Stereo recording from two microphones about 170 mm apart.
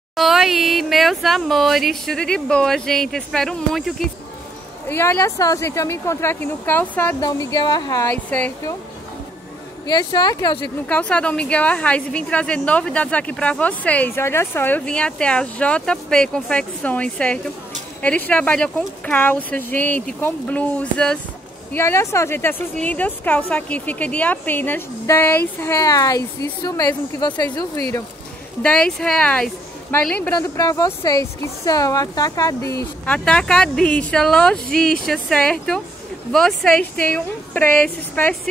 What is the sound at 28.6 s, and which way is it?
Speech, 5° left (ahead or behind).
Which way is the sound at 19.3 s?
10° left (ahead or behind).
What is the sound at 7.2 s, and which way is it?
A woman's voice, 25° left (ahead or behind).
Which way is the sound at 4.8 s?
15° left (ahead or behind).